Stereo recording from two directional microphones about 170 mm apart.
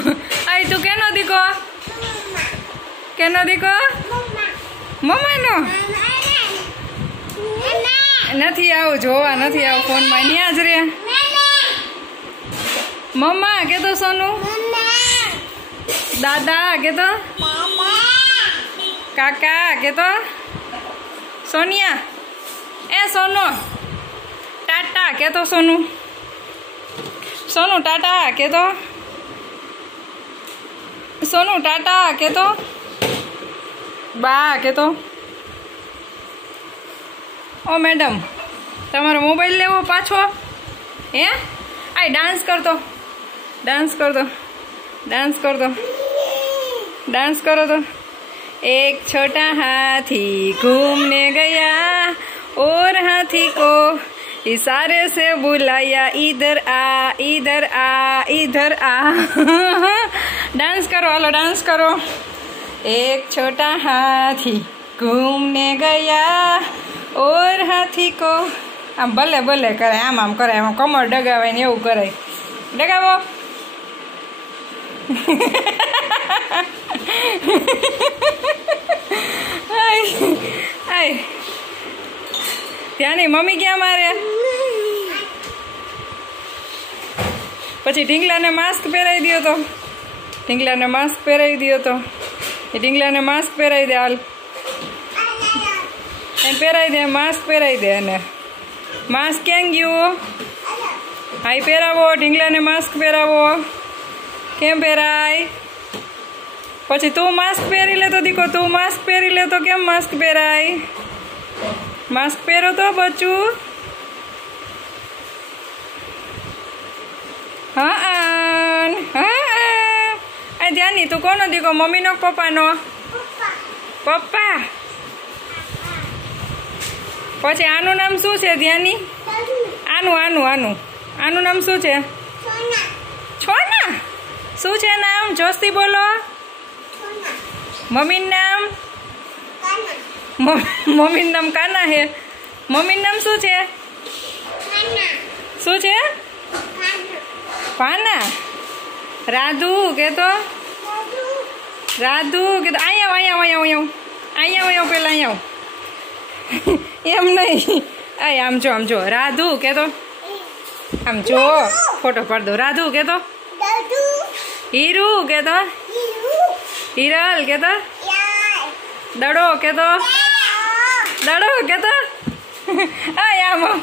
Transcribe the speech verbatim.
Ay, ¿tú qué no digo? ¿Qué no digo? Mama no. નથી આવું જોવા નથી આવું ફોનમાં ન્યા જ રે મમ્મા કે તો સોનું દાદા કે તો કાકા કે તો સોનિયા એ સોનુ ટાટા કે તો સોનું સોનુ ટાટા કે તો સોનુ ટાટા કે તો બા કે તો ओ मैडम तमारो मोबाइल लेवो पाछो हे आई डांस कर दो डांस कर दो डांस कर दो डांस करो तो एक छोटा हाथी घूमने गया और हाथी को इशारे से बुलाया इधर आ इधर आ इधर आ डांस करो हेलो डांस करो एक छोटा हाथी घूमने गया और हाथी को आम भले भले करे आम आम करे आम कमर डगावे ने एवं करे डगावो आय आय त्यानी मम्मी क्या मारे पछी ढींगला ने मास्क पहेरावी दियो तो ढींगला ने मास्क पहेरावी दियो तो ढींगला ने मास्क पहेरावी दे हाल पहेराई दे मास्क पहेराई दे ने मास्क क्या गयु हाई पहेरावो ढींगला ने मास्क पहेरावो केम पहेराय पछी तू मास्क पहेरी ले तो दीको तू मास्क पहेरी ले तो केम मास्क पहेराय मास्क पहेरो तो बच्चू हाँ आन हाँ जानी तू कोनो दीको मम्मी नो पप्पा नो पप्पा पछी आनु नाम शू छे ध्यानी आनु आनु आनु आनु नाम शू छे छोना शू छे नाम जोस्ती बोलो मम्मी नाम मम्मी नाम काना है मम्मी नाम शू छे शू छे पाना राधू के तो राधू के तो आया आया आया आया आया आया पेला आया एम नहीं आई आम जो आम जो राधू के तो आम जो फोटो पड़ दो राधू के तो हीरू के तो हिरल के तो दड़ो के तो दड़ो के तो आई आम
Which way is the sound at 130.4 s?
10° right (ahead or behind).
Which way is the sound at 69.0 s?
15° right (ahead or behind).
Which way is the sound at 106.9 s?
10° right (ahead or behind).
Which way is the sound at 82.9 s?
10° right (ahead or behind).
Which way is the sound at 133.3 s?
10° right (ahead or behind).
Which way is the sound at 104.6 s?
10° right (ahead or behind).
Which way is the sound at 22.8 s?
Centre (ahead or behind).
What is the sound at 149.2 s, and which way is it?
A woman's voice, 10° right (ahead or behind).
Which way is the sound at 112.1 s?
10° right (ahead or behind).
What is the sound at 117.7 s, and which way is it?
Speech, 10° right (ahead or behind).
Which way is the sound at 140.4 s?
10° right (ahead or behind).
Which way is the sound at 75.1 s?
10° right (ahead or behind).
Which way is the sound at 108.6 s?
10° right (ahead or behind).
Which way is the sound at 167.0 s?
10° right (ahead or behind).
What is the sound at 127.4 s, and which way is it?
A woman's voice, 10° right (ahead or behind).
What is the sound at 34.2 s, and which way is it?
Speech, 5° right (ahead or behind).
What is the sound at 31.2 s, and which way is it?
Speech, 5° right (ahead or behind).